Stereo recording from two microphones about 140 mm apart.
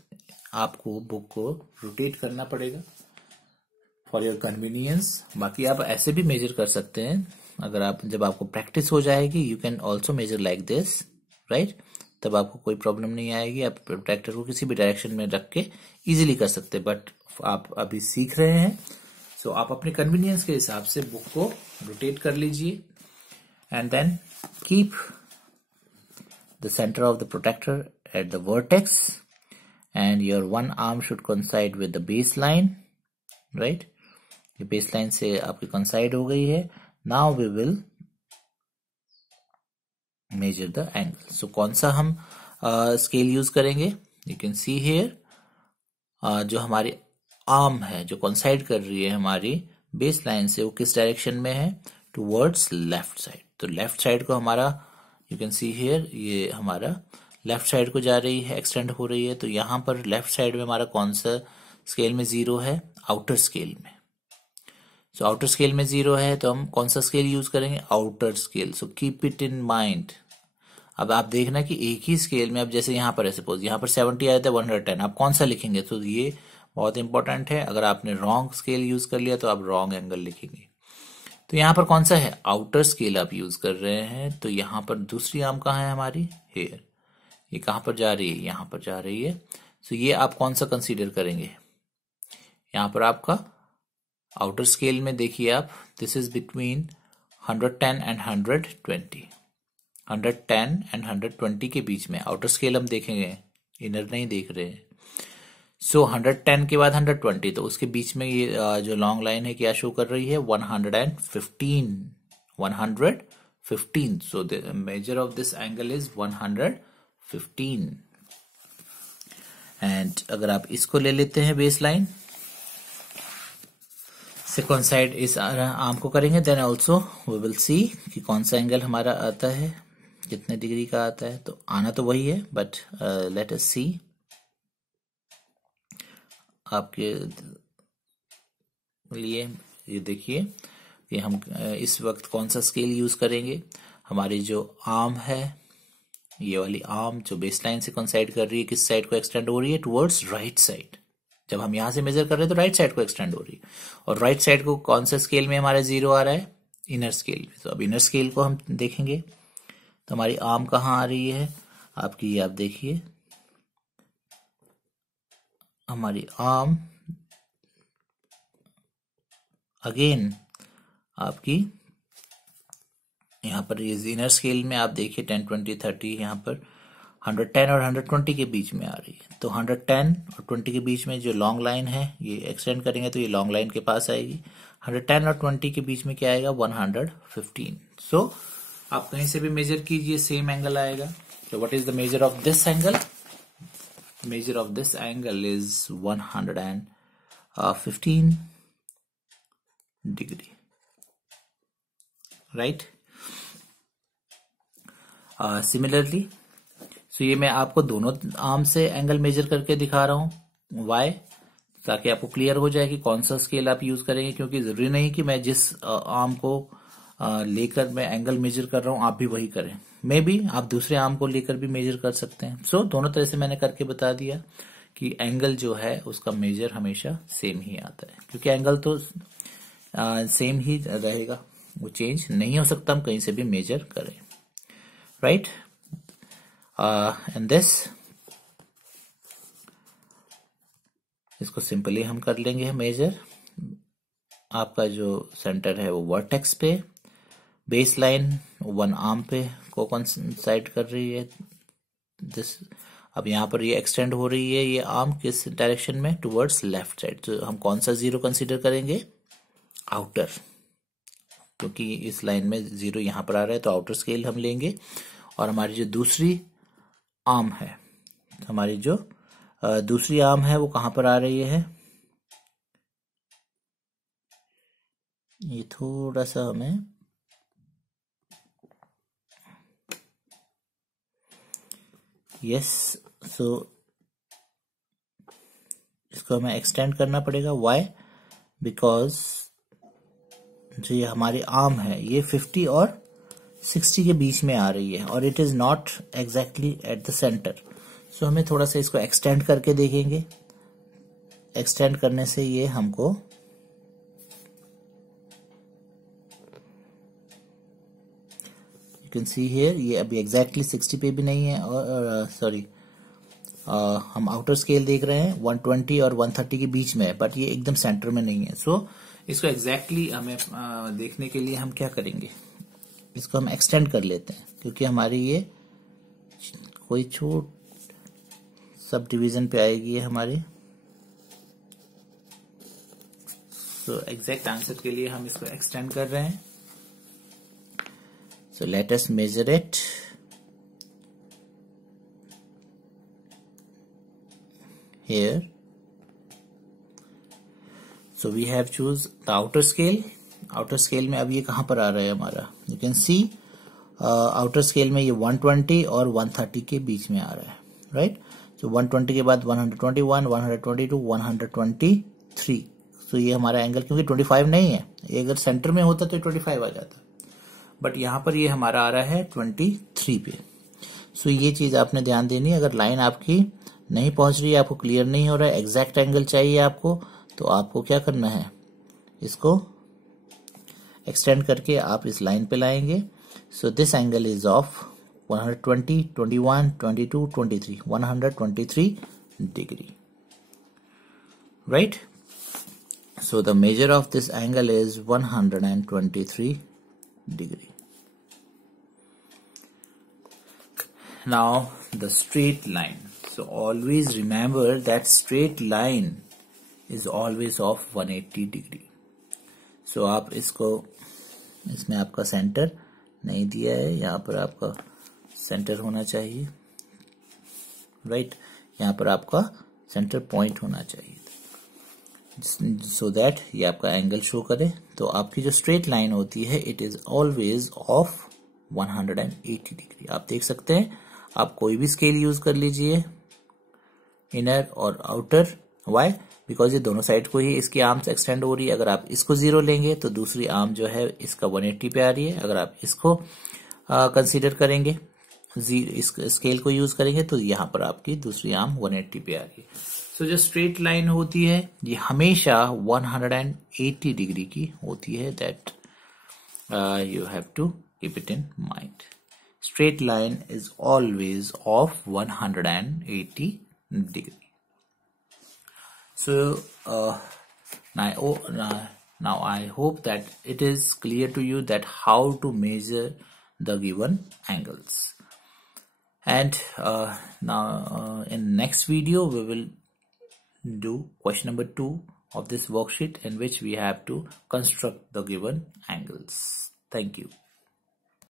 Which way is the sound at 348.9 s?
15° right (ahead or behind).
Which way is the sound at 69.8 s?
Centre (ahead or behind).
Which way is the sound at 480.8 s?
15° right (ahead or behind).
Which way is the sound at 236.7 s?
10° right (ahead or behind).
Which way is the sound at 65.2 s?
Centre (ahead or behind).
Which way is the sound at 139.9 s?
15° right (ahead or behind).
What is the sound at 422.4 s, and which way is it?
Speech, 25° right (ahead or behind).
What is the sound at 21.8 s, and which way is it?
Speech, 5° right (ahead or behind).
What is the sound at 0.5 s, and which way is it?
Speech, 5° right (ahead or behind).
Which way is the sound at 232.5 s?
10° right (ahead or behind).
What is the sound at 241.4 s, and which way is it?
Speech, 10° right (ahead or behind).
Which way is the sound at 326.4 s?
35° right (ahead or behind).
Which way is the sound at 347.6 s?
25° right (ahead or behind).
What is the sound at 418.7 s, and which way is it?
Speech, 25° right (ahead or behind).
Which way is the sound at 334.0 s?
10° right (ahead or behind).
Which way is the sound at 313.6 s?
25° right (ahead or behind).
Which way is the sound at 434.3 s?
15° right (ahead or behind).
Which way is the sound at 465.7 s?
15° right (ahead or behind).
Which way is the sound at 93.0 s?
Centre (ahead or behind).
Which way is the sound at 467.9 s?
15° right (ahead or behind).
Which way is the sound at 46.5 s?
Centre (ahead or behind).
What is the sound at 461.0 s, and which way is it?
Speech, 10° right (ahead or behind).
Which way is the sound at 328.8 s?
25° right (ahead or behind).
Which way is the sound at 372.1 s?
25° right (ahead or behind).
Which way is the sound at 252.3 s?
10° right (ahead or behind).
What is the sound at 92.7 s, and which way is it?
Speech, centre (ahead or behind).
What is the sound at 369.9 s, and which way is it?
Speech, 35° right (ahead or behind).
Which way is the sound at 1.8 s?
20° right (ahead or behind).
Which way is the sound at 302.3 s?
20° right (ahead or behind).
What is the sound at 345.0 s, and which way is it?
Speech, 25° right (ahead or behind).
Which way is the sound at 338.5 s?
20° right (ahead or behind).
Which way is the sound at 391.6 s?
5° right (ahead or behind).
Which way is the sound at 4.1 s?
25° right (ahead or behind).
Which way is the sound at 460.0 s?
25° right (ahead or behind).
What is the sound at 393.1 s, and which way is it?
Speech, 25° right (ahead or behind).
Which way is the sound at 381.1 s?
30° right (ahead or behind).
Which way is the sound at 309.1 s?
25° right (ahead or behind).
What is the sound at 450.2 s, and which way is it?
Speech, 5° right (ahead or behind).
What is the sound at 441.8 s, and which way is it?
Speech, 15° right (ahead or behind).